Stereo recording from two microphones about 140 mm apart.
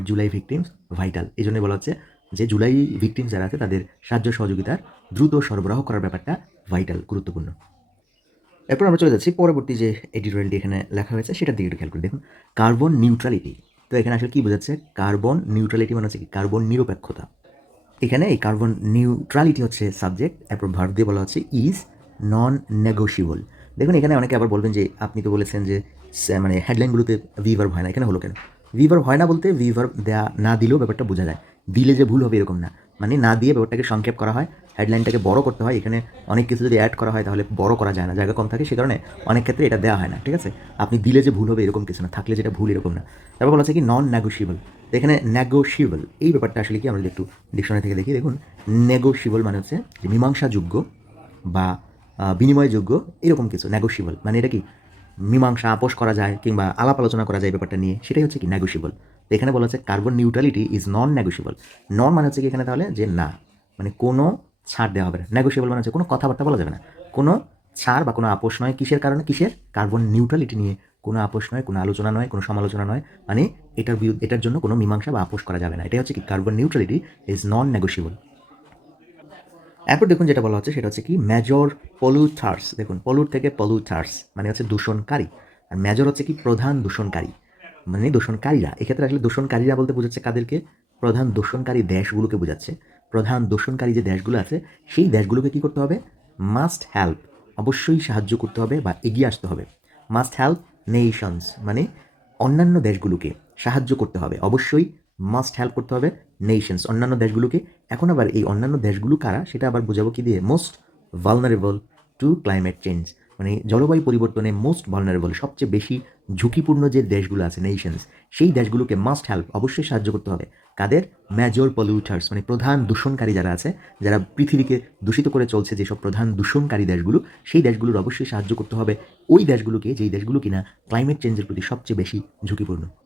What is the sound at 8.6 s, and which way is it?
Speech, 5° right (ahead or behind).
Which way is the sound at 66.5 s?
10° right (ahead or behind).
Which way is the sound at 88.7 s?
15° right (ahead or behind).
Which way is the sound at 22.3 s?
20° right (ahead or behind).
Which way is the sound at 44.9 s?
15° right (ahead or behind).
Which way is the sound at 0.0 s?
10° right (ahead or behind).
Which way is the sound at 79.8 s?
10° right (ahead or behind).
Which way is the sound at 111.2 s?
15° right (ahead or behind).